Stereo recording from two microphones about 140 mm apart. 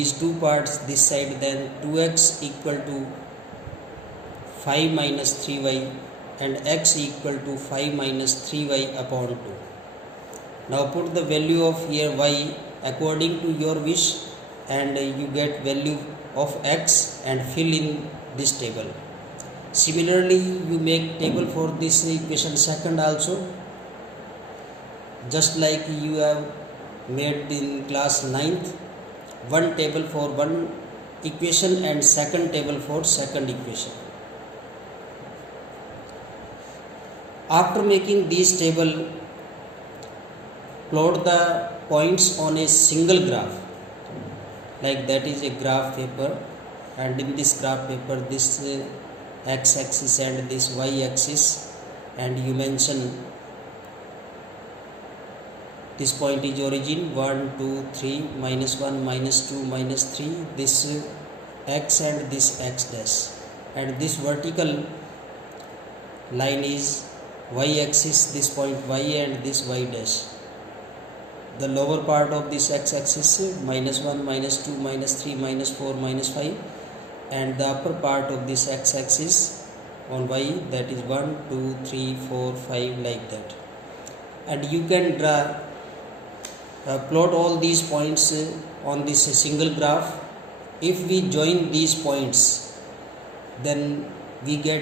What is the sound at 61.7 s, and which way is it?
A man's voice, 50° right (ahead or behind).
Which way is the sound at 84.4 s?
45° right (ahead or behind).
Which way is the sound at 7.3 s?
45° right (ahead or behind).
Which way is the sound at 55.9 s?
45° right (ahead or behind).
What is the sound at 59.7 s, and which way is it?
A man's voice, 45° right (ahead or behind).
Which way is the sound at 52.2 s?
50° right (ahead or behind).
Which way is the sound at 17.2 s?
50° right (ahead or behind).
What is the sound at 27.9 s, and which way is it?
A man's voice, 45° right (ahead or behind).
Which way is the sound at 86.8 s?
40° right (ahead or behind).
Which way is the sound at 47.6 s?
45° right (ahead or behind).